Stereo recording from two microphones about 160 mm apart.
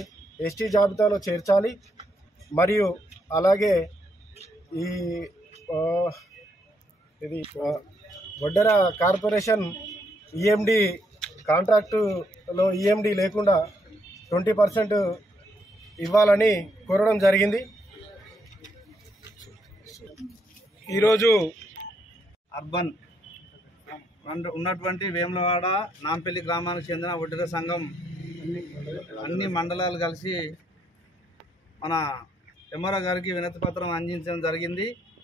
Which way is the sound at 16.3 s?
20° left (ahead or behind).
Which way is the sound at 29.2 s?
35° left (ahead or behind).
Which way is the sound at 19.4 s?
20° left (ahead or behind).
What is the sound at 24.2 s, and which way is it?
A man's voice, 30° left (ahead or behind).